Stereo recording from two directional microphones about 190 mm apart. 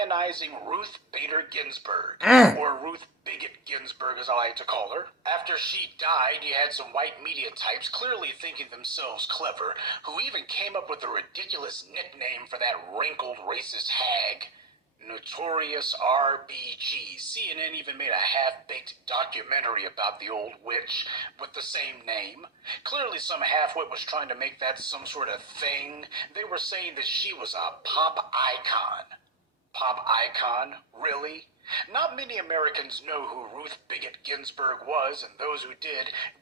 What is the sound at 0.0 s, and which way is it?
Speech, 25° right (ahead or behind).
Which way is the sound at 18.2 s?
25° right (ahead or behind).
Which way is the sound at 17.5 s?
25° right (ahead or behind).